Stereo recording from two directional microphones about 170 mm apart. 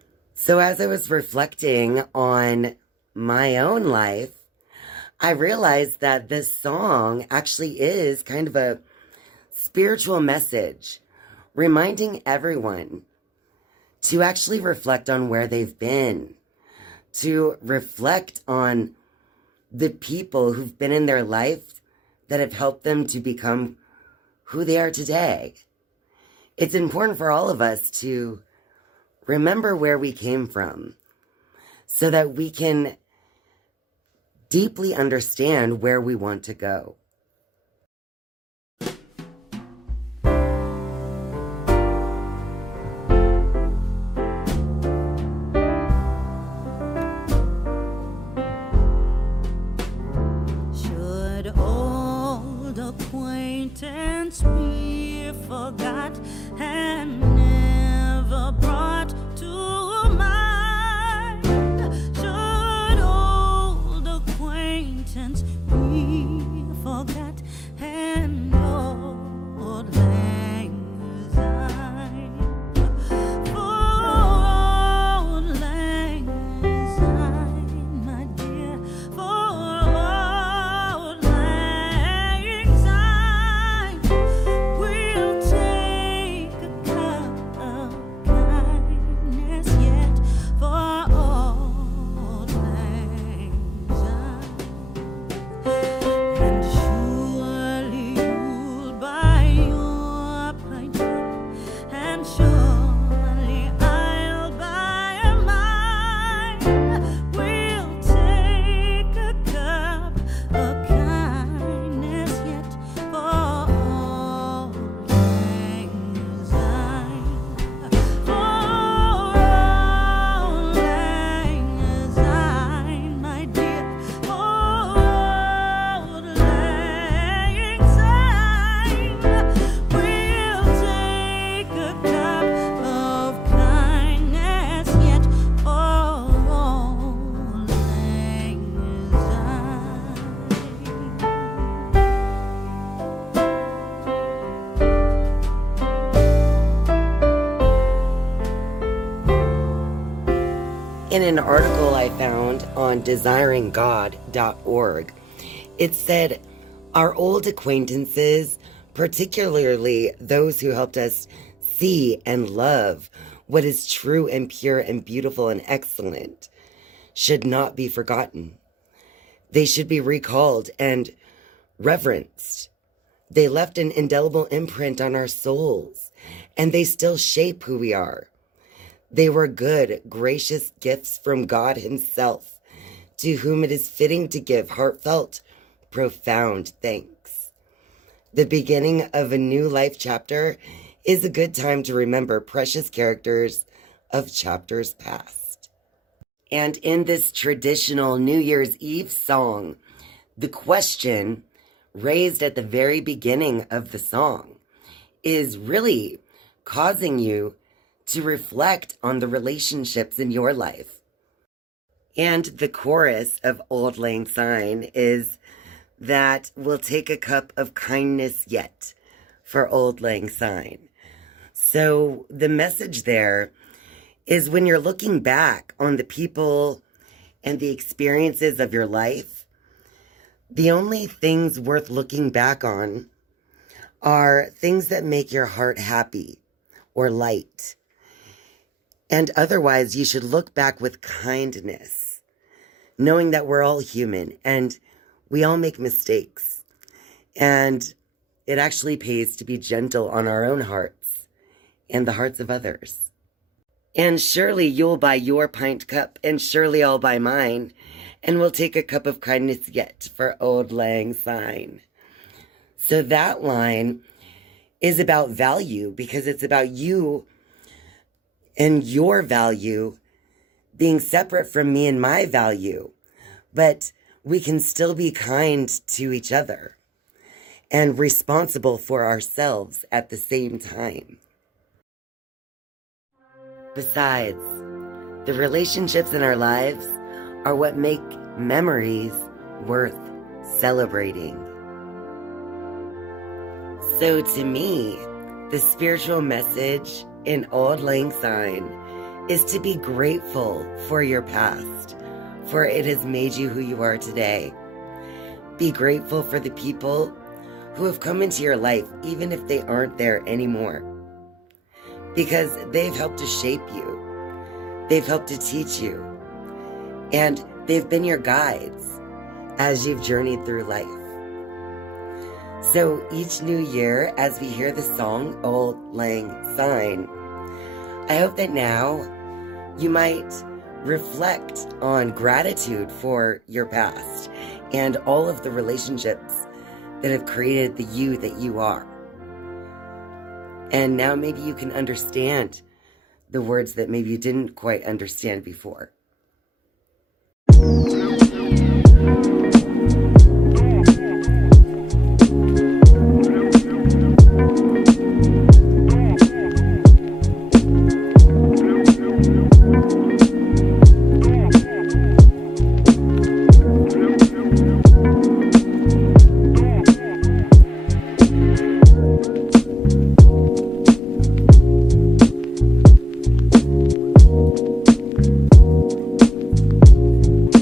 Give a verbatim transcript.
So as I was reflecting on my own life, I realized that this song actually is kind of a spiritual message, reminding everyone to actually reflect on where they've been, to reflect on the people who've been in their life that have helped them to become who they are today. It's important for all of us to remember where we came from so that we can deeply understand where we want to go. Should old acquaintance be forgot and never brought to mind? Should old acquaintance be forgot and old lang syne? For old lang syne, my dear, for old lang syne, we'll take a cup of kindness yet for old lang syne. And surely you'll buy your pint cup, and surely I'll buy mine. We'll take a cup of kindness yet for old lang syne. For old lang syne, my dear, for old lang syne, we'll take a cup of kindness yet for old lang syne. In an article I found on desiring god dot org, it said, our old acquaintances, particularly those who helped us see and love what is true and pure and beautiful and excellent, should not be forgotten. They should be recalled and reverenced. They left an indelible imprint on our souls, and they still shape who we are. They were good, gracious gifts from God Himself, to whom it is fitting to give heartfelt, profound thanks. The beginning of a new life chapter is a good time to remember precious characters of chapters past. And in this traditional New Year's Eve song, the question raised at the very beginning of the song is really causing you to reflect on the relationships in your life. And the chorus of Auld Lang Syne is that we'll take a cup of kindness yet for Auld Lang Syne. So the message there is when you're looking back on the people and the experiences of your life, the only things worth looking back on are things that make your heart happy or light. And otherwise, you should look back with kindness, knowing that we're all human and we all make mistakes. And it actually pays to be gentle on our own hearts and the hearts of others. And surely you'll buy your pint cup, and surely I'll buy mine, and we'll take a cup of kindness yet for Auld Lang Syne. So that line is about value, because it's about you and your value being separate from me and my value. But we can still be kind to each other and responsible for ourselves at the same time. Besides, the relationships in our lives are what make memories worth celebrating. So to me, the spiritual message in Auld Lang Syne is to be grateful for your past, for it has made you who you are today. Be grateful for the people who have come into your life, even if they aren't there anymore, because they've helped to shape you. They've helped to teach you. And they've been your guides as you've journeyed through life. So each new year, as we hear the song Auld Lang Syne, I hope that now you might reflect on gratitude for your past and all of the relationships that have created the you that you are. And now maybe you can understand the words that maybe you didn't quite understand before.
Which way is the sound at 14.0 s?
25° right (ahead or behind).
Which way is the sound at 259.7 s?
35° right (ahead or behind).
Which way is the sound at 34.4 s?
25° right (ahead or behind).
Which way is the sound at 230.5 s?
45° right (ahead or behind).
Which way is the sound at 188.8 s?
45° right (ahead or behind).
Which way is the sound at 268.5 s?
40° right (ahead or behind).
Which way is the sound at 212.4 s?
40° right (ahead or behind).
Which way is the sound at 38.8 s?
Centre (ahead or behind).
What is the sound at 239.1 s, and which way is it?
Speech, 45° right (ahead or behind).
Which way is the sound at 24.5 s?
25° right (ahead or behind).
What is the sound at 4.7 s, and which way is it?
Gasp, 30° right (ahead or behind).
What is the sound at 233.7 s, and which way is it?
Speech, 50° right (ahead or behind).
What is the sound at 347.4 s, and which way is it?
Music, centre (ahead or behind).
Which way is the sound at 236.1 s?
45° right (ahead or behind).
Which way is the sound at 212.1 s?
40° right (ahead or behind).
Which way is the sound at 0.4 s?
30° right (ahead or behind).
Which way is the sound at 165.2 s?
40° right (ahead or behind).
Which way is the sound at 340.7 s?
35° right (ahead or behind).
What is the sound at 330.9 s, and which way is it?
Speech, 35° right (ahead or behind).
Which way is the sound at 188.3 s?
45° right (ahead or behind).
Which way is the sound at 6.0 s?
25° right (ahead or behind).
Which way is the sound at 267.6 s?
35° right (ahead or behind).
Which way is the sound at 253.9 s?
40° right (ahead or behind).